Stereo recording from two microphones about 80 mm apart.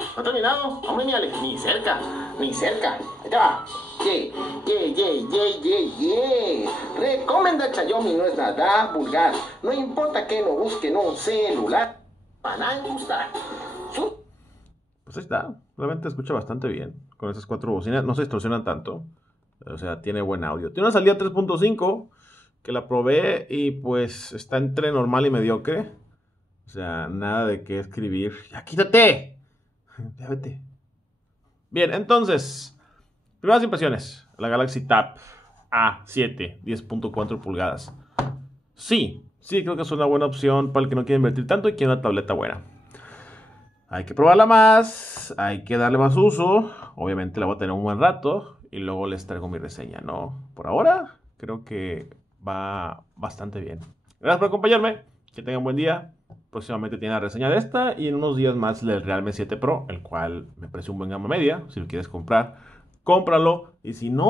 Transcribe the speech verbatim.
No he terminado. Hombre, ni cerca. Ni cerca. Ahí te va. Ye, ye, ye, ye, ye, ye. Recomenda Xiaomi no es nada vulgar. No importa que no busquen un celular. Van a gustar. Su... Pues ahí está. Realmente escucha bastante bien. Con esas cuatro bocinas. No se distorsionan tanto. O sea, tiene buen audio. Tiene una salida tres punto cinco. Que la probé y pues está entre normal y mediocre. O sea, nada de qué escribir. ¡Ya quítate! Ya vete. Bien, entonces, primeras impresiones. La Galaxy Tab A siete, diez punto cuatro pulgadas. Sí, sí creo que es una buena opción para el que no quiere invertir tanto y quiere una tableta buena. Hay que probarla más, hay que darle más uso. Obviamente la voy a tener un buen rato y luego les traigo mi reseña, ¿no? Por ahora, creo que va bastante bien. Gracias por acompañarme, que tengan buen día. Próximamente tiene la reseña de esta y en unos días más del Realme siete Pro, el cual me parece un buen gama media. Si lo quieres comprar, cómpralo. Y si no...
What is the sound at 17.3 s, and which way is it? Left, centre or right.
Speech, centre.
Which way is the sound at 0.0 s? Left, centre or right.
Right.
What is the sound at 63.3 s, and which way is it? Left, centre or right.
Speech, centre.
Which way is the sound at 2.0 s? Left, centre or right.
Centre.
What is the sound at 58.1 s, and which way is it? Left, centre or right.
A man's voice, right.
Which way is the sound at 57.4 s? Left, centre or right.
Right.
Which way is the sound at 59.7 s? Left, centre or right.
Right.